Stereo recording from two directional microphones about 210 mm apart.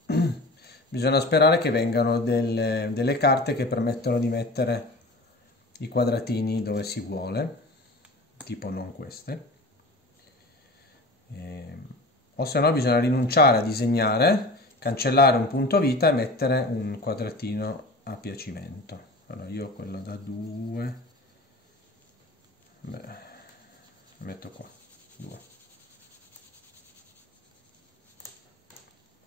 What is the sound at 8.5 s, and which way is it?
Speech, 45° left (ahead or behind).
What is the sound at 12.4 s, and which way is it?
Speech, 50° left (ahead or behind).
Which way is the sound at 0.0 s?
50° left (ahead or behind).